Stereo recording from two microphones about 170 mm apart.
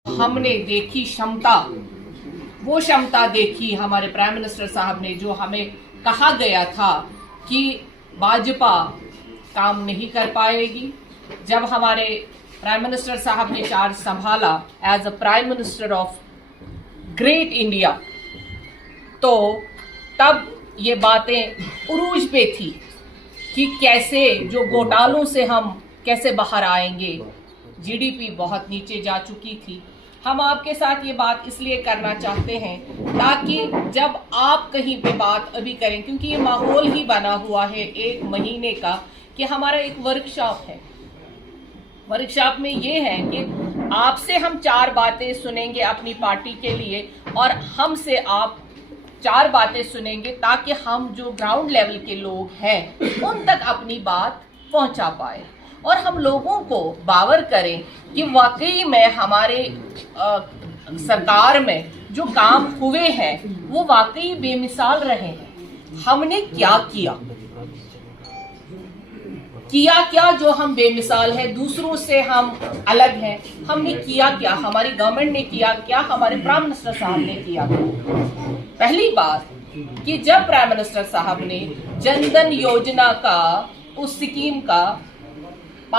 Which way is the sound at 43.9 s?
15° left (ahead or behind).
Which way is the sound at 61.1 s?
10° left (ahead or behind).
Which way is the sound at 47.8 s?
10° left (ahead or behind).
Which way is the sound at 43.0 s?
40° left (ahead or behind).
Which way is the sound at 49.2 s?
10° left (ahead or behind).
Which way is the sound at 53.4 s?
15° left (ahead or behind).